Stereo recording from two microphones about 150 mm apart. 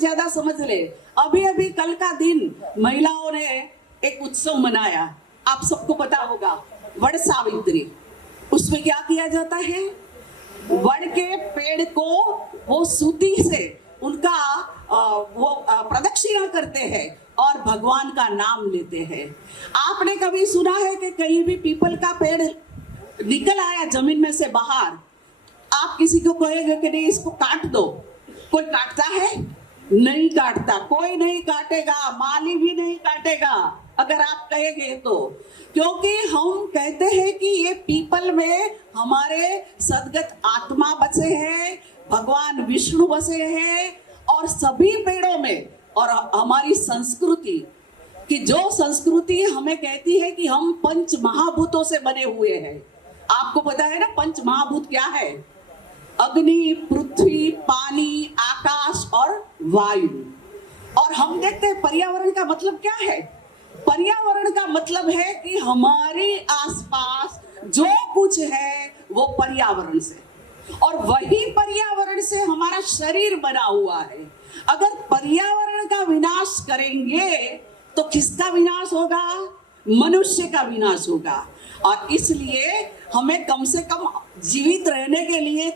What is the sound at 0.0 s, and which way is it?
A woman's voice, 30° right (ahead or behind).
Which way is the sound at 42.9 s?
30° right (ahead or behind).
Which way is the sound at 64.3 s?
30° right (ahead or behind).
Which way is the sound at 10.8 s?
30° right (ahead or behind).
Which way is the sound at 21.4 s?
30° right (ahead or behind).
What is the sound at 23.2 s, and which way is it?
A woman's voice, 30° right (ahead or behind).